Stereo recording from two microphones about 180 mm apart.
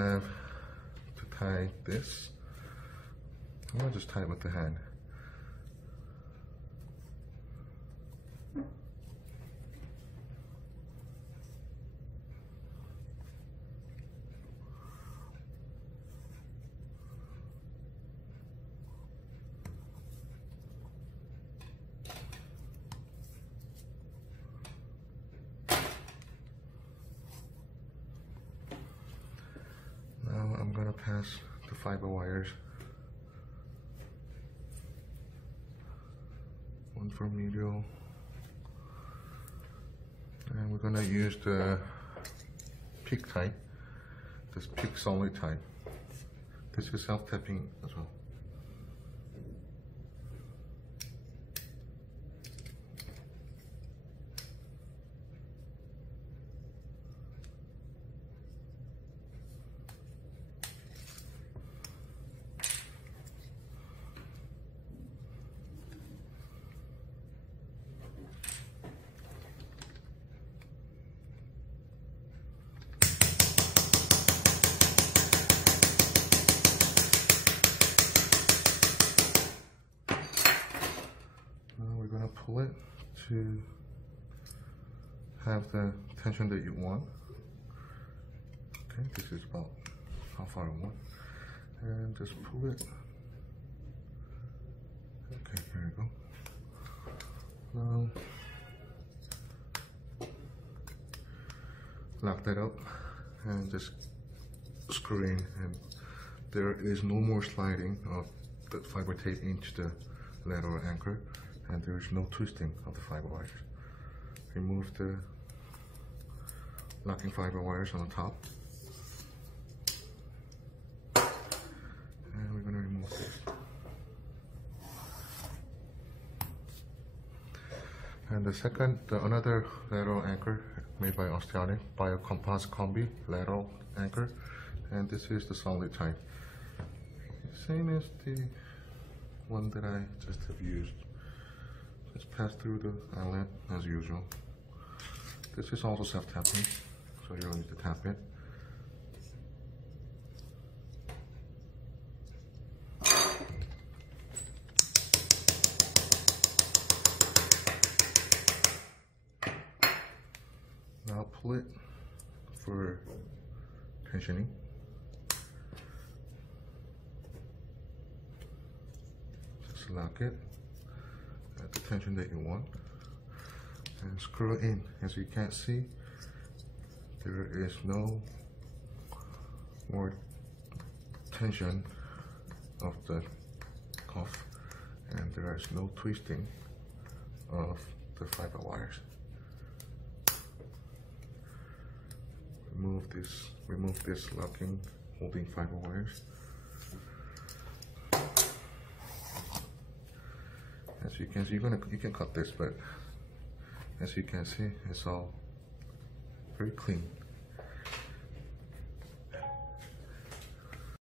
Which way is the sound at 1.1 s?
10° right (ahead or behind).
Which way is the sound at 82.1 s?
10° right (ahead or behind).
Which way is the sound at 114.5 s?
5° right (ahead or behind).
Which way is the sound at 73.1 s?
10° right (ahead or behind).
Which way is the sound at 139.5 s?
5° right (ahead or behind).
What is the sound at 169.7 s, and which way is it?
Speech, 10° right (ahead or behind).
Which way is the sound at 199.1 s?
Centre (ahead or behind).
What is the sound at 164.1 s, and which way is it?
A man's voice, 5° right (ahead or behind).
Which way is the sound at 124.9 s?
Centre (ahead or behind).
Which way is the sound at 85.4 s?
10° right (ahead or behind).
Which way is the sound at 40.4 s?
Centre (ahead or behind).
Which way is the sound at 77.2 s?
5° right (ahead or behind).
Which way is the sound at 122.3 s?
15° right (ahead or behind).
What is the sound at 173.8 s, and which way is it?
Speech, centre (ahead or behind).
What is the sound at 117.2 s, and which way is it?
Speech, 5° right (ahead or behind).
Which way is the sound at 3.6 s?
10° right (ahead or behind).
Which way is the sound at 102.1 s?
10° right (ahead or behind).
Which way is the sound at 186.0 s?
10° right (ahead or behind).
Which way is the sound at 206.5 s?
10° right (ahead or behind).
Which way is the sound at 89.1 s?
10° right (ahead or behind).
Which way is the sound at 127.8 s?
Centre (ahead or behind).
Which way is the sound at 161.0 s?
5° right (ahead or behind).